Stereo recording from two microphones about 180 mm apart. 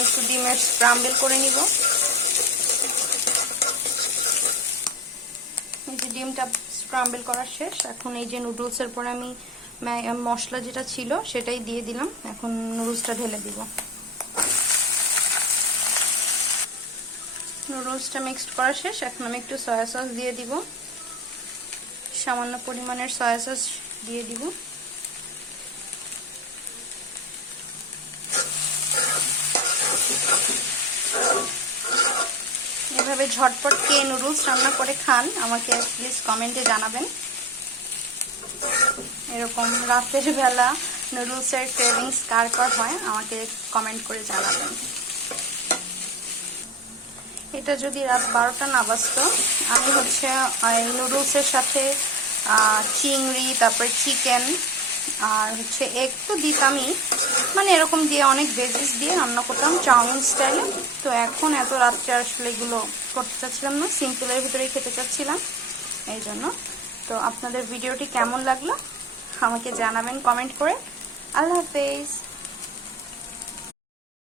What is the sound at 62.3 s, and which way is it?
Speech, 15° right (ahead or behind).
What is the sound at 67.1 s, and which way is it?
Speech, 10° right (ahead or behind).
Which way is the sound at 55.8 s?
Centre (ahead or behind).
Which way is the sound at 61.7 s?
Centre (ahead or behind).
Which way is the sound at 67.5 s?
5° left (ahead or behind).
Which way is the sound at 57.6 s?
Centre (ahead or behind).